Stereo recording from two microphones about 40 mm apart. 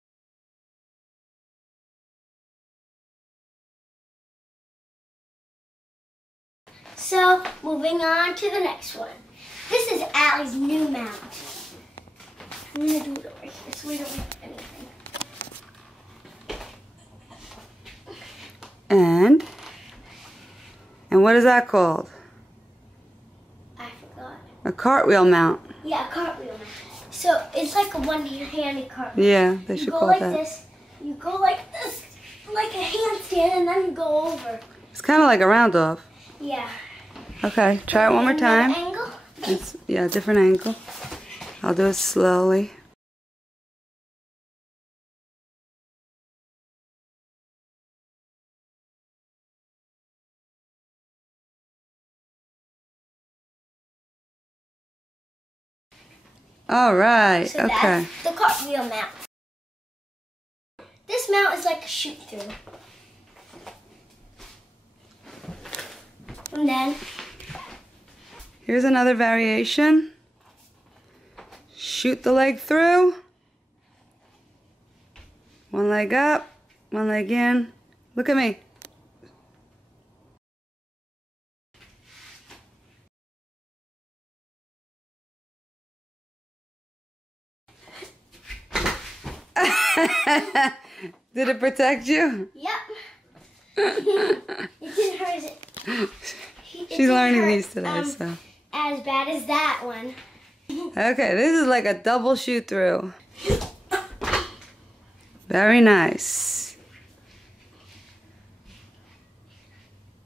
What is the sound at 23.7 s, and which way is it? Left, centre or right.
A woman's voice, centre.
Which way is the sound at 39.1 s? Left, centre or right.
Centre.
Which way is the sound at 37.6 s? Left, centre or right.
Right.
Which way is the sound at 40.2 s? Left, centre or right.
Centre.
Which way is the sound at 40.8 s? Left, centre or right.
Centre.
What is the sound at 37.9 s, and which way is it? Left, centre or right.
A woman's voice, centre.